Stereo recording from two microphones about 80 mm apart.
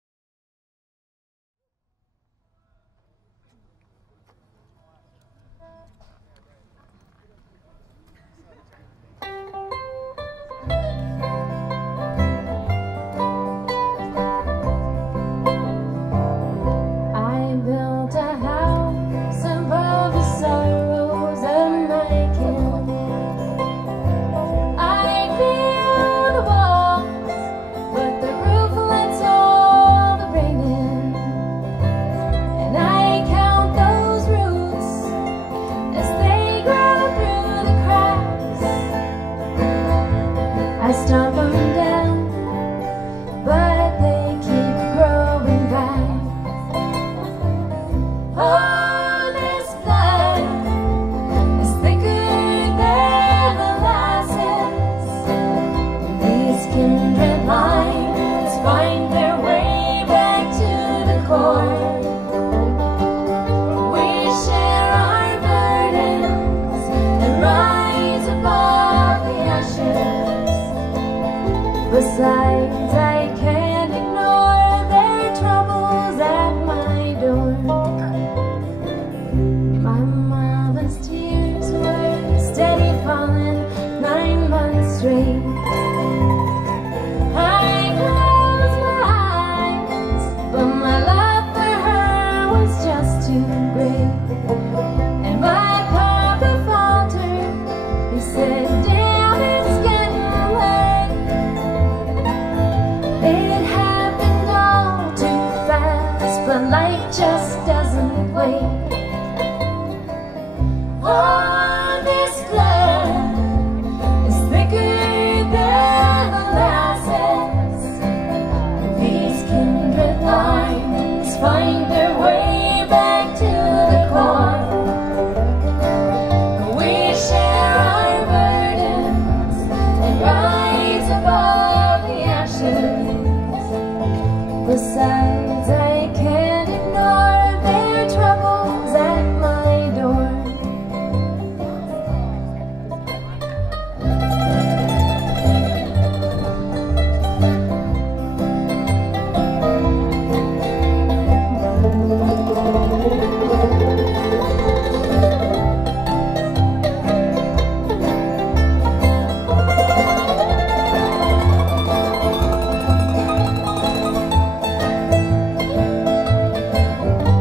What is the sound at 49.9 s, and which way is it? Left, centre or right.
Music, right.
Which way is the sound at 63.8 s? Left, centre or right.
Right.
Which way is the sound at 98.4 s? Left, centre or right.
Right.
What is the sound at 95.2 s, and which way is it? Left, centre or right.
Music, right.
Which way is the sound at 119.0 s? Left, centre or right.
Right.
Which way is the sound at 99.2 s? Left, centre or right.
Right.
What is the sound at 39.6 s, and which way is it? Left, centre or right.
Music, right.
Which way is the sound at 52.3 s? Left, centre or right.
Right.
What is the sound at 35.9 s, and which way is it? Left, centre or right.
Music, right.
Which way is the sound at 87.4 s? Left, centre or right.
Right.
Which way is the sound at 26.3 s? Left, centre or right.
Right.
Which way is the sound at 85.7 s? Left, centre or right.
Right.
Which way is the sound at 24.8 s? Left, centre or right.
Right.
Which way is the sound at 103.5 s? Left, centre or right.
Right.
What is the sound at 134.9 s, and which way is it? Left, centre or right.
Music, right.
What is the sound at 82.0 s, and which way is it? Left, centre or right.
Music, right.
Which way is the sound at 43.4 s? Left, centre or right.
Right.